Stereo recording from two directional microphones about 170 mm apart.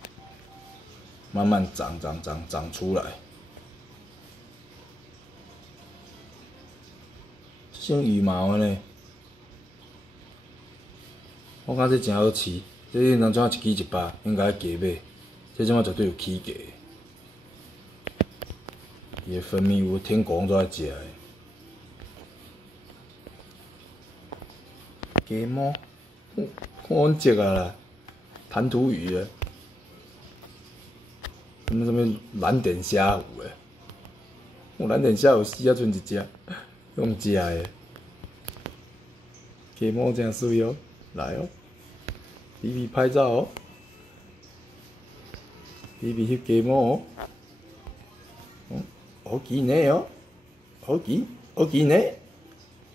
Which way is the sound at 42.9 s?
5° right (ahead or behind).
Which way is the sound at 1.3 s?
5° left (ahead or behind).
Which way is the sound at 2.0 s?
25° left (ahead or behind).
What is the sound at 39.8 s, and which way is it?
Speech, centre (ahead or behind).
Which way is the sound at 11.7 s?
5° right (ahead or behind).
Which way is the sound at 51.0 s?
Centre (ahead or behind).